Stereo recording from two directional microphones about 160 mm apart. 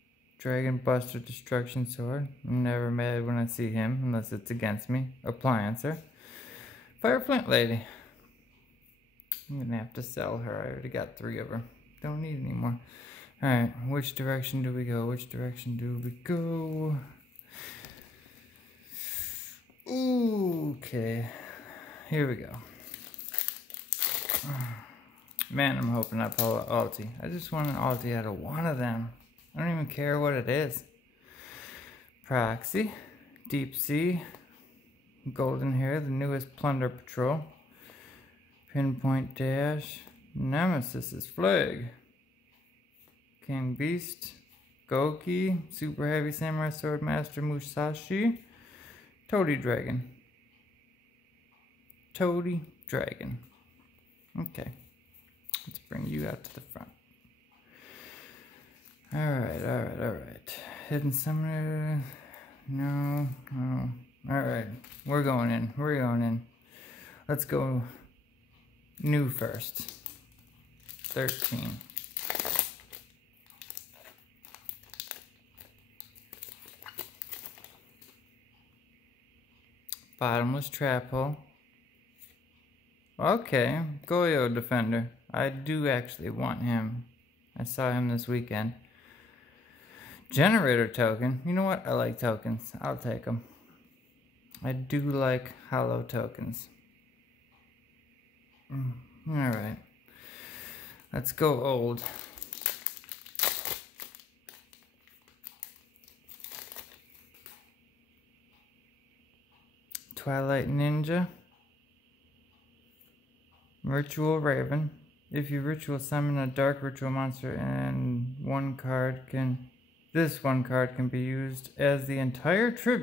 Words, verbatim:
Dragon Buster Destruction Sword. I'm never mad when I see him, unless it's against me. Appliancer. Fire Flint Lady. I'm gonna have to sell her. I already got three of her. Don't need any more. Alright, which direction do we go? Which direction do we go? Ooh, okay. Here we go. Man, I'm hoping I pull an ulti. I just want an ulti out of one of them. I don't even care what it is. Proxy, Deep Sea, Golden Hair, the newest Plunder Patrol, Pinpoint Dash, Nemesis's Flag, King Beast, Goki, Super Heavy Samurai Sword Master Musashi, Toady Dragon. Toady Dragon. Okay, let's bring you out to the front. Alright, alright, alright. Hidden Summoner. No, no. Alright, we're going in. We're going in. Let's go new first. thirteen. Bottomless Trap Hole. Okay, Goyo Defender. I do actually want him. I saw him this weekend. Generator Token. You know what? I like tokens. I'll take them. I do like hollow tokens. Mm, Alright. Let's go old. Twilight Ninja. Ritual Raven. If you ritual summon a dark ritual monster and one card can... This one card can be used as the entire tribute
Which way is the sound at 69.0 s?
15° left (ahead or behind).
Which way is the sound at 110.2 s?
10° left (ahead or behind).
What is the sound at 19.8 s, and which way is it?
Speech, 25° left (ahead or behind).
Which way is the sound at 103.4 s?
Centre (ahead or behind).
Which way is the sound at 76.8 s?
Centre (ahead or behind).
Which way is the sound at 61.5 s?
20° left (ahead or behind).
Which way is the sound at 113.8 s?
10° left (ahead or behind).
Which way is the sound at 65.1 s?
15° left (ahead or behind).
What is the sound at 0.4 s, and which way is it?
Speech, 5° left (ahead or behind).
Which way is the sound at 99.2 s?
20° left (ahead or behind).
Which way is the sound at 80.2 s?
10° left (ahead or behind).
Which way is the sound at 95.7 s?
25° left (ahead or behind).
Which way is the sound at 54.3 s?
20° left (ahead or behind).